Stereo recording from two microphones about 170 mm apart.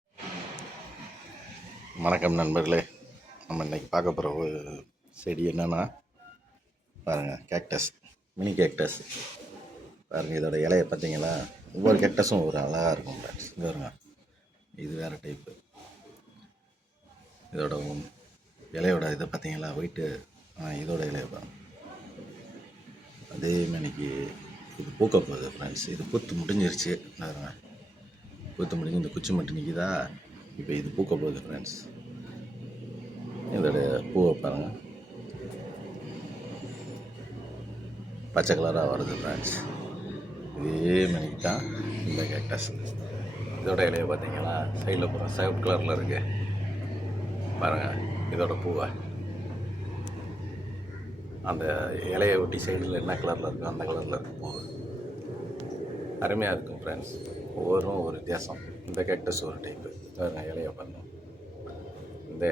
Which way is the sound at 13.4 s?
10° right (ahead or behind).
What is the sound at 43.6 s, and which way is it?
A man's voice, 5° right (ahead or behind).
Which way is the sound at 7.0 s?
15° right (ahead or behind).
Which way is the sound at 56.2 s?
10° right (ahead or behind).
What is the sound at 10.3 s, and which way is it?
Speech, 20° right (ahead or behind).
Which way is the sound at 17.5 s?
Centre (ahead or behind).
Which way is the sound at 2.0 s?
10° right (ahead or behind).